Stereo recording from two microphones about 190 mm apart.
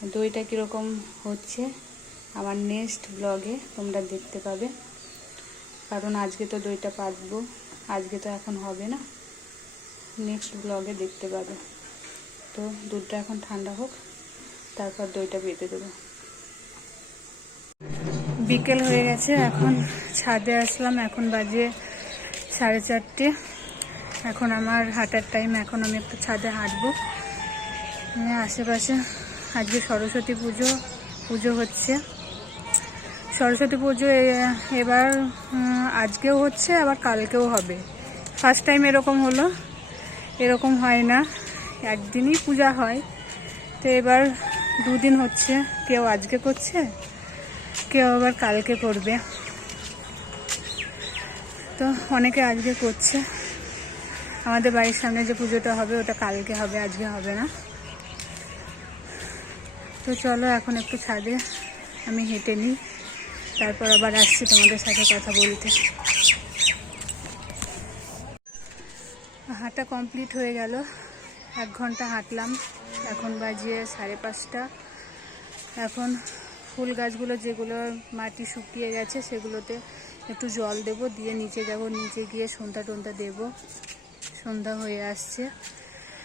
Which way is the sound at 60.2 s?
15° right (ahead or behind).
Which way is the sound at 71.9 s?
15° right (ahead or behind).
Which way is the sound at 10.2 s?
Centre (ahead or behind).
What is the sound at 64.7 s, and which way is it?
Speech, 15° right (ahead or behind).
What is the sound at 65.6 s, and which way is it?
Speech, 40° right (ahead or behind).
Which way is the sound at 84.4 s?
15° right (ahead or behind).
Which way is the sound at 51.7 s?
15° right (ahead or behind).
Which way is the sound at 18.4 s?
10° right (ahead or behind).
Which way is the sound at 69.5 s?
10° right (ahead or behind).